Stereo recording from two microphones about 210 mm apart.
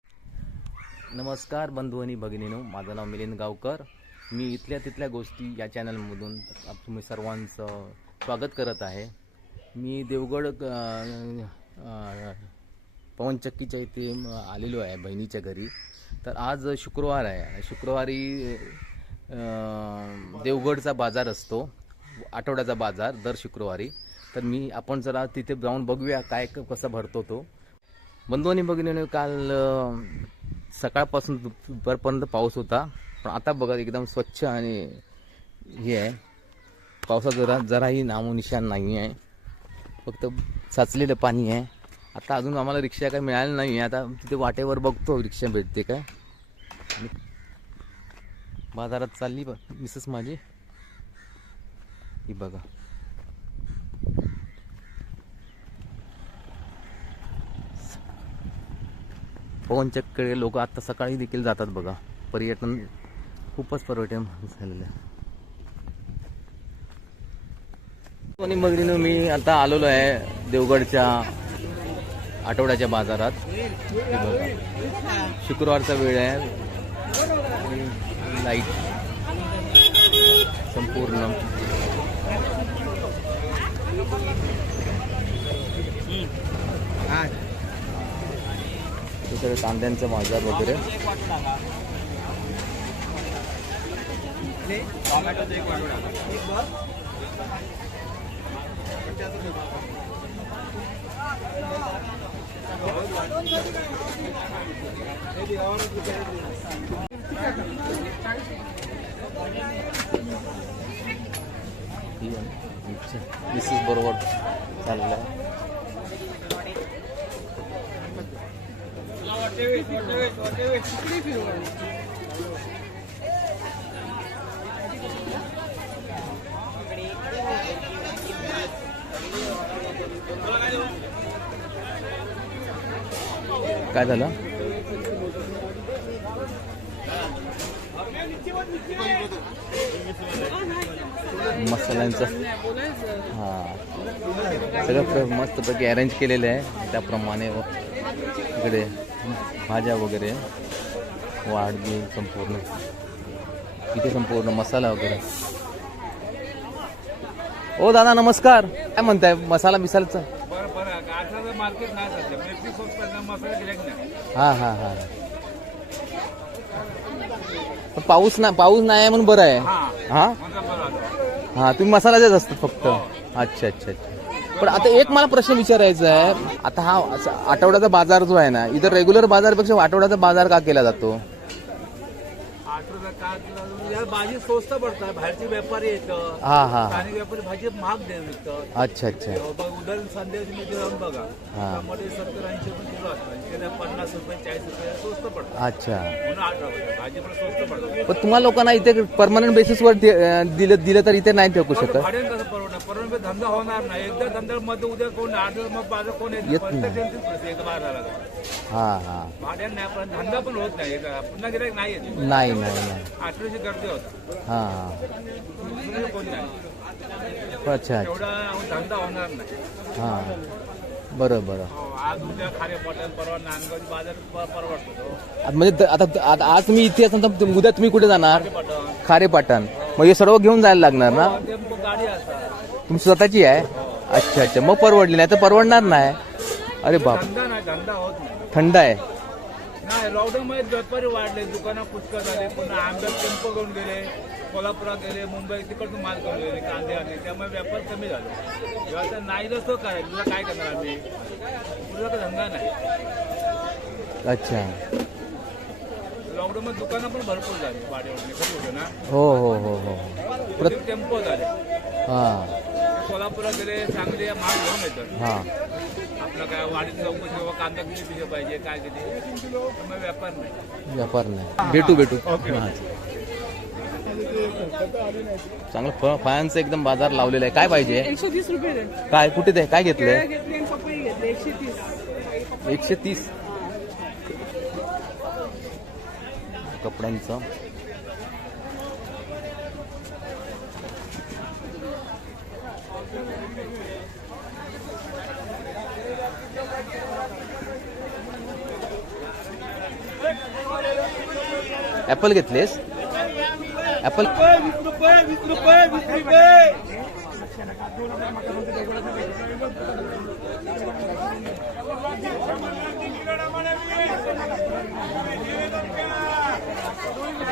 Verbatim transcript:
नमस्कार बंधू आणि भगिनींनो, माझं नाव मिलिंद गावकर. मी इथल्या तिथल्या गोष्टी या चॅनलमधून तुम्ही सर्वांचं स्वागत करत आहे. मी देवगड पवनचक्कीच्या इथे आलेलो आहे बहिणीच्या घरी. तर आज शुक्रवार आहे. शुक्रवारी देवगडचा बाजार असतो, आठवड्याचा बाजार दर शुक्रवारी. तर मी आपण जरा तिथे जाऊन बघूया काय कसा भरतो तो. बंधू आणि भगिनींनो, काल सकाळपासून दुपारपर्यंत पाऊस होता, पण आता बघा एकदम स्वच्छ आणि हे आहे. पावसाचं जरा जराही नामोनिशान नाही आहे, फक्त साचलेलं पाणी आहे. आता अजून आम्हाला रिक्षा काय मिळाली नाही आहे. आता तिथे वाटेवर बघतो रिक्षा भेटते काय. आणि बाजारात चालली मिसेस माझी, ही बघा. पवनचक्कीकडे लोक आता सकाळी देखील जातात बघा. पर्यटन खूपच पर्यटन झालेलं आहे. आणि मग मी आता आलेलो आहे देवगडच्या आठवड्याच्या बाजारात. शुक्रवारचा वेळ आहे. लाईट संपूर्ण इकडे कांद्यांचा बाजार वगैरे. मिसेस बरोबर चाललं आहे. काय झालं? मसाल्यांचं हां सगळं मस्तपैकी अरेंज केलेलं आहे. त्याप्रमाणे इकडे भाज्या वगैरे वाढगी संपूर्ण, इथे संपूर्ण मसाला वगैरे. ओ दादा नमस्कार, काय म्हणताय मसाला मिसालचा? हा हा हा पाऊस ना पाऊस नाही म्हणून बरं आहे. हा हा तुम्ही मसाल्याचेच असतात फक्त. अच्छा अच्छा अच्छा. पण आता एक मला प्रश्न विचारायचा आहे, आता हा आठवड्याचा बाजार जो आहे ना, इतर रेग्युलर बाजारपेक्षा आठवड्याचा बाजार का केला जातो? भाजी स्वस्त पडतात, बाहेरचे व्यापारी येतं. हा हा स्थानिक व्यापारी भाजी महाग देतात. अच्छा अच्छा. उदाहरण संध्यामध्ये जाऊन बघा, टमाटे सत्तर ऐंशी पण किलो असतात, पन्नास रुपये चाळीस रुपये स्वस्त पडतात. अच्छा. म्हणून आठ रुपये भाजी पण स्वस्त पडतात. पण तुम्हाला लोकांना इथे परमनंट बेसिसवर दिलं दिलं तर इथे नाही ठेवू शकत. भाड्यानं कसं परवडणार? परमनंट धंदा होणार नाही. एकदा धंदा मध्ये उद्या कोण आठ मग बाजार कोण येत बाजाराला. हा हा भाड्यानं नाही, पण धंदा पण होत नाही. पुन्हा गिरायक नाही येत. नाही नाही नाही आठवड्याची गर्दी होत. हा हा कोण नाही. अच्छा एवढा धंदा होणार नाही. हा बरं बरं. आज उद्या खारे पॉटल परवा नांदगाव बाजार परवडतो. म्हणजे आता आज तुम्ही इथे असताना उद्या तुम्ही कुठे जाणार? खारेपाटण. मग हे सर्व घेऊन जायला लागणार ना? गाडी असतात तुमची स्वतःची आहे? अच्छा अच्छा. मग परवडली, नाही तर परवडणार नाही. अरे बाप. धंदा नाही, धंदा होत नाही. थंड आहे नाही. लॉकडाऊन मध्ये व्यापारी वाढले, दुकानं पुष्कळ झाले, पुन्हा आंब्यात टेम्पो घेऊन गेले, कोल्हापुरात गेले, मुंबई तिकडून माल करून गेले, कांदे आले, त्यामुळे व्यापार कमी झाला. जेव्हा तर नाही जसं करायचं, तुला काय करणार आम्ही? तुझा तर धंदा नाही. अच्छा. लॉकडाऊन मध्ये दुकानं पण भरपूर झाली, भाड्यावरती खरी होते ना. हो हो हो हो. टेम्पो झाले. हा कोल्हापुरात गेले, चांगले माल घेऊन येतात. हा आपलं काय वाढीत चौकशी किंवा कांदा किती पिशे पाहिजे, काय किती, त्यामुळे व्यापार नाही. व्यापार नाही. भेटू भेटू. चांगलं फ फळांचं एकदम बाजार लावलेला आहे. काय पाहिजे? एकशे तीस रुपये. काय कुठे ते काय घेतलंय? एकशे तीस. एकशे तीस. कपड्यांचं ऍपल घेतलेस? ऍपल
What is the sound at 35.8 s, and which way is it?
Speech, 45° right (ahead or behind).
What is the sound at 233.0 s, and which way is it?
A man's voice, 10° right (ahead or behind).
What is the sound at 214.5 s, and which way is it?
Speech, 15° right (ahead or behind).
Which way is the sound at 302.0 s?
Centre (ahead or behind).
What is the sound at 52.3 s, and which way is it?
Speech, 5° right (ahead or behind).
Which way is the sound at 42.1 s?
Centre (ahead or behind).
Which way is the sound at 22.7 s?
Centre (ahead or behind).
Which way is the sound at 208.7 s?
15° right (ahead or behind).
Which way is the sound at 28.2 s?
Centre (ahead or behind).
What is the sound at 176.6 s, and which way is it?
Speech, 20° right (ahead or behind).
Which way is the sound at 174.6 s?
10° right (ahead or behind).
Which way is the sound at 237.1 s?
15° left (ahead or behind).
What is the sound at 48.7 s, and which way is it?
Speech, centre (ahead or behind).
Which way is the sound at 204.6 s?
5° left (ahead or behind).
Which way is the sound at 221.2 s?
15° right (ahead or behind).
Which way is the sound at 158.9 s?
10° right (ahead or behind).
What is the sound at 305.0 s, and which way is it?
A man's voice, 50° right (ahead or behind).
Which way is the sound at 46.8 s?
50° right (ahead or behind).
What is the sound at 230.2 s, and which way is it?
A man's voice, 5° left (ahead or behind).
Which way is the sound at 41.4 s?
10° left (ahead or behind).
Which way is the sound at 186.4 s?
10° right (ahead or behind).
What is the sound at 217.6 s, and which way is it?
Speech, 10° right (ahead or behind).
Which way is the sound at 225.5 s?
20° right (ahead or behind).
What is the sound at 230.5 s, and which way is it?
Speech, 10° right (ahead or behind).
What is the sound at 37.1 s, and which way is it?
Speech, 25° right (ahead or behind).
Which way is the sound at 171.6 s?
15° right (ahead or behind).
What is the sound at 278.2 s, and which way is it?
A woman's voice, 35° left (ahead or behind).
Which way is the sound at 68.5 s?
5° right (ahead or behind).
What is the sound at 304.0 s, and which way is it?
Speech, centre (ahead or behind).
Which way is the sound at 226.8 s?
30° right (ahead or behind).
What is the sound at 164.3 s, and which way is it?
Speech, 15° right (ahead or behind).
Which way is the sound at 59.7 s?
15° left (ahead or behind).